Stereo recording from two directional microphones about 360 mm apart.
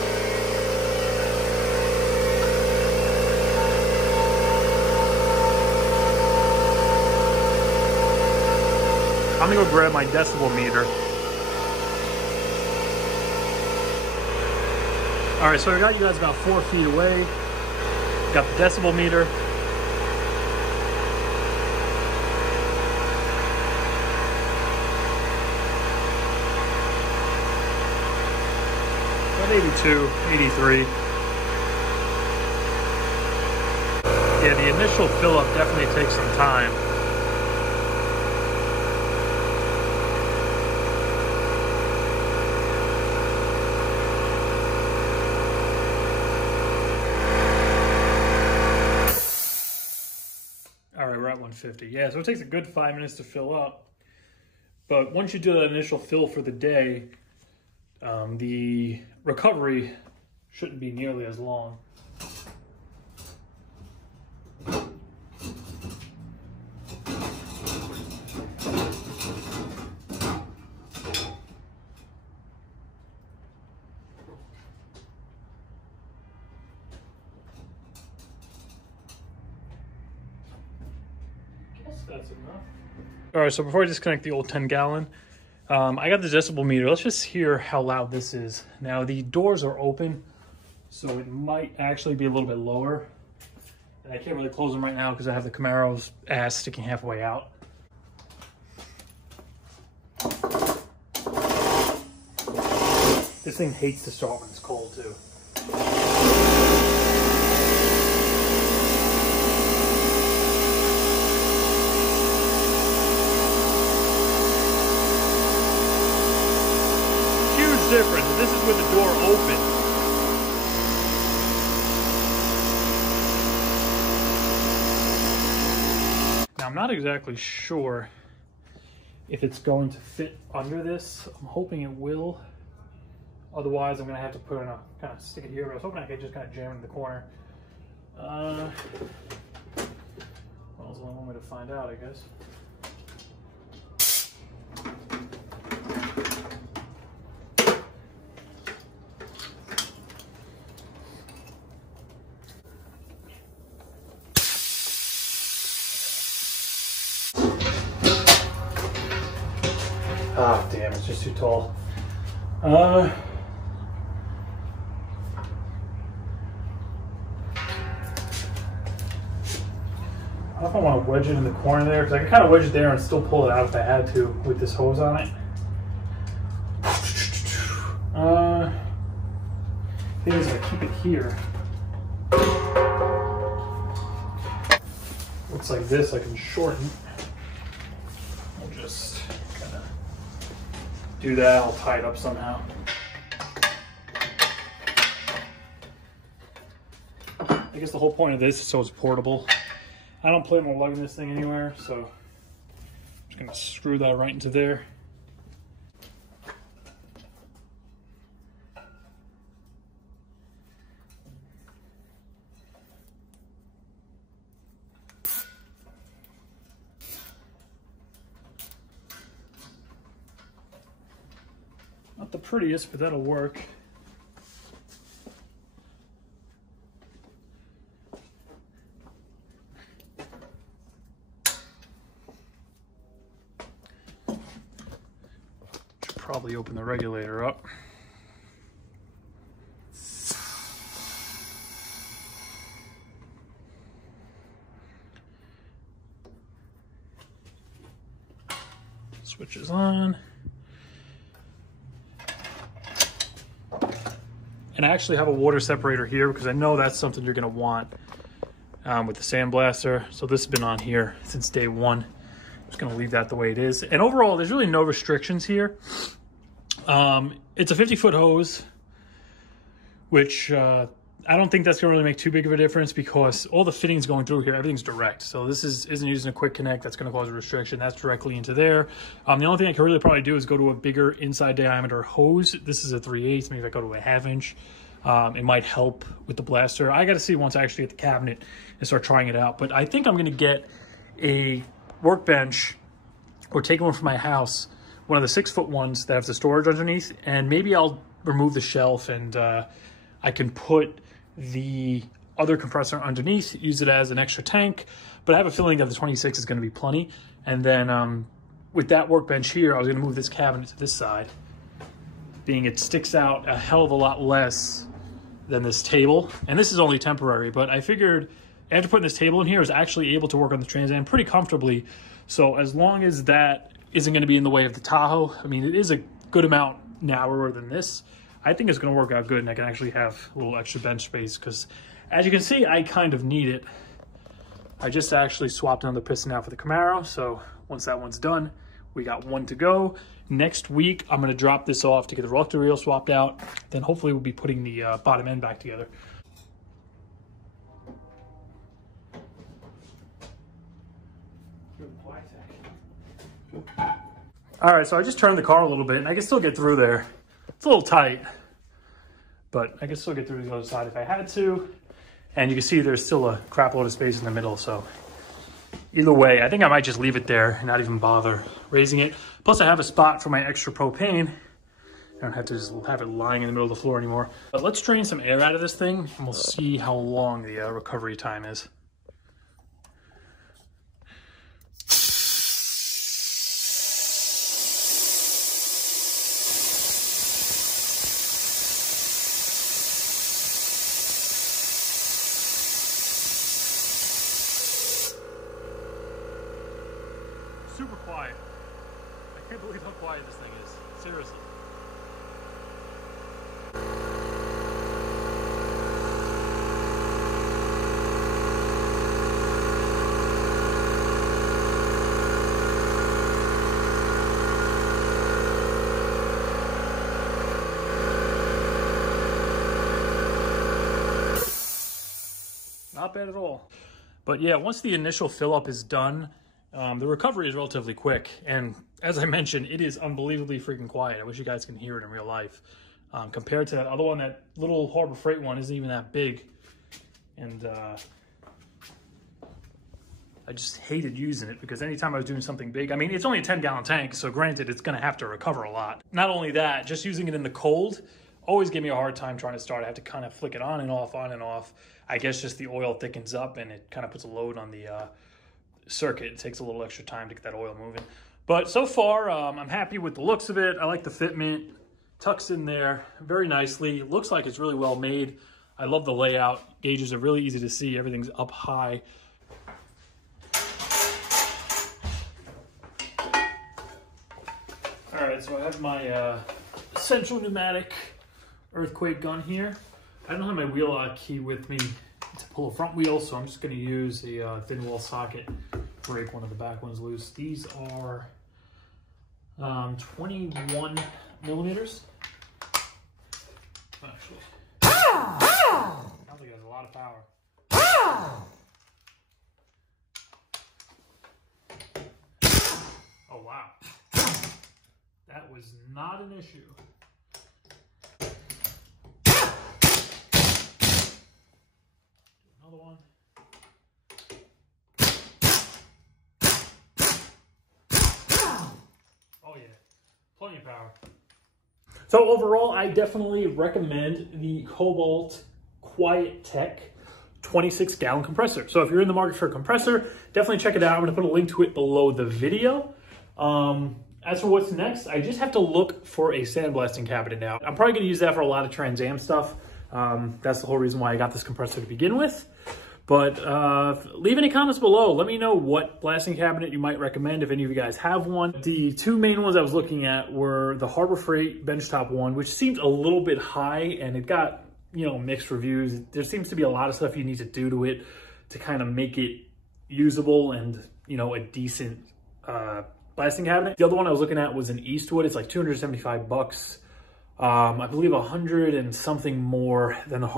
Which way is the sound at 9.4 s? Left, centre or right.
Centre.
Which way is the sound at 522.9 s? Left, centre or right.
Centre.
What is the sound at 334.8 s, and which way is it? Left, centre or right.
Speech, centre.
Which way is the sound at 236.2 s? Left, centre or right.
Centre.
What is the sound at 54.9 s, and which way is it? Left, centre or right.
Speech, left.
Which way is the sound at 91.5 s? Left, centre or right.
Centre.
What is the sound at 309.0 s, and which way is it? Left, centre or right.
Speech, centre.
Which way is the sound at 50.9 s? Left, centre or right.
Left.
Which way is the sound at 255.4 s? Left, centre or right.
Centre.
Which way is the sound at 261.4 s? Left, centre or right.
Centre.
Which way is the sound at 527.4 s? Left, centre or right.
Centre.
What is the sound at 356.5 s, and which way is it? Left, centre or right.
Speech, centre.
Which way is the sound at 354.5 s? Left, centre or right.
Centre.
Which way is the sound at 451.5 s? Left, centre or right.
Centre.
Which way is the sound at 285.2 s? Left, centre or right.
Centre.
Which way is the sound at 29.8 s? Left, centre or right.
Centre.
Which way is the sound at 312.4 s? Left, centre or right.
Left.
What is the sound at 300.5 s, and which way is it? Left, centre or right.
Speech, centre.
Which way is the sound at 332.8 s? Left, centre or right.
Left.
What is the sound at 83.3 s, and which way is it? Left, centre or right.
Speech, centre.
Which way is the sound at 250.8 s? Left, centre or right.
Centre.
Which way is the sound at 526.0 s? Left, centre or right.
Centre.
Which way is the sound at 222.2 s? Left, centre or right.
Centre.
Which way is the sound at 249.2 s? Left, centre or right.
Centre.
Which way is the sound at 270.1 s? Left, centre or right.
Left.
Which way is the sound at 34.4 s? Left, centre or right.
Centre.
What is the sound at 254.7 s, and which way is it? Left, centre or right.
A man's voice, centre.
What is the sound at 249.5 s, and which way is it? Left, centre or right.
Speech, centre.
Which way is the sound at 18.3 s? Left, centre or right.
Centre.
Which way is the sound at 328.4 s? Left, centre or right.
Left.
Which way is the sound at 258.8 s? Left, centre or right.
Centre.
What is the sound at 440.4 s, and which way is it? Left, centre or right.
Speech, centre.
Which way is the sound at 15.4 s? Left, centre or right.
Centre.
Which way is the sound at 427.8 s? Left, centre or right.
Centre.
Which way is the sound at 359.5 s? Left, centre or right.
Centre.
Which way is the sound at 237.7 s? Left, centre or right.
Centre.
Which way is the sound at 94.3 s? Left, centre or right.
Centre.